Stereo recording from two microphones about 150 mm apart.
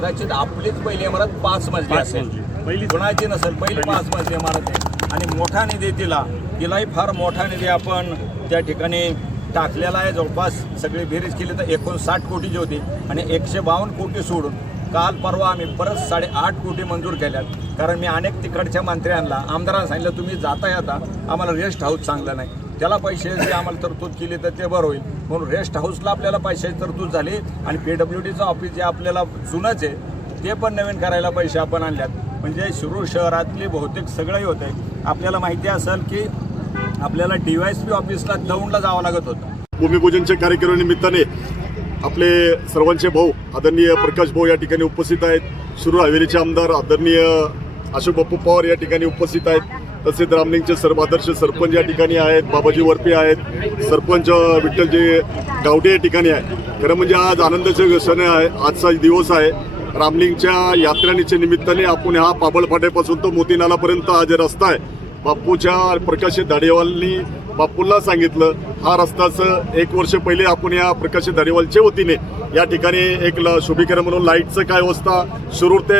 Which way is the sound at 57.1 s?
5° right (ahead or behind).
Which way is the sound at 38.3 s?
15° right (ahead or behind).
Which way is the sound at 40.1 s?
5° right (ahead or behind).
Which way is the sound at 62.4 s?
Centre (ahead or behind).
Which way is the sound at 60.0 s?
5° right (ahead or behind).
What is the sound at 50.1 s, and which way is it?
Speech, centre (ahead or behind).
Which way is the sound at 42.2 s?
Centre (ahead or behind).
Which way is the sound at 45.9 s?
Centre (ahead or behind).